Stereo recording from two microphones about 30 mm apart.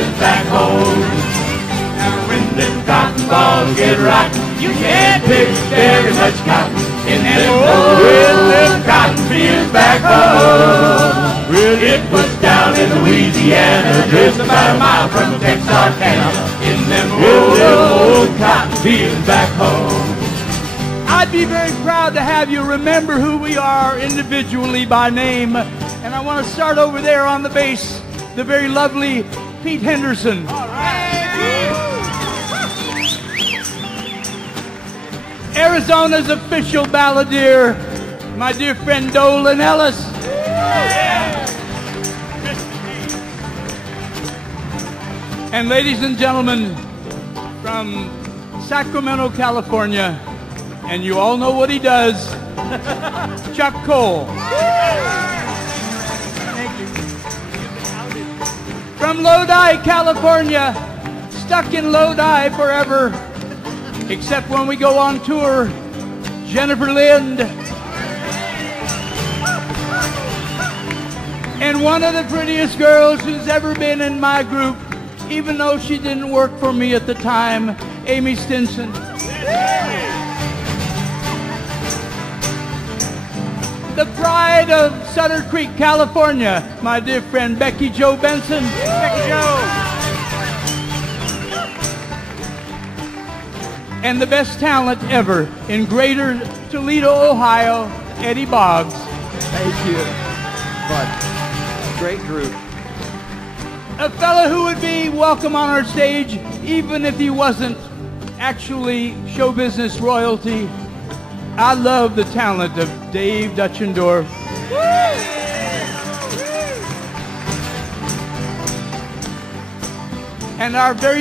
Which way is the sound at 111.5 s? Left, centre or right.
Left.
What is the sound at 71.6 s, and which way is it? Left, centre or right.
Speech, left.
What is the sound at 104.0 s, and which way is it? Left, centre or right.
Speech, left.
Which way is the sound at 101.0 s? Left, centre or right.
Left.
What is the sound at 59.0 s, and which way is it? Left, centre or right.
A man's voice, left.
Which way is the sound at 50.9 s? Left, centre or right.
Left.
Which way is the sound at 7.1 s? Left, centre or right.
Left.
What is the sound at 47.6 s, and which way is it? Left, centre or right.
Music, left.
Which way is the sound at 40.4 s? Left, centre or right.
Left.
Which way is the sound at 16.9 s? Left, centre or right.
Left.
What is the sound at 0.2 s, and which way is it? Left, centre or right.
Music, left.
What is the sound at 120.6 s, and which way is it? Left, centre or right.
Speech, left.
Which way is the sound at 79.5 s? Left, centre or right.
Left.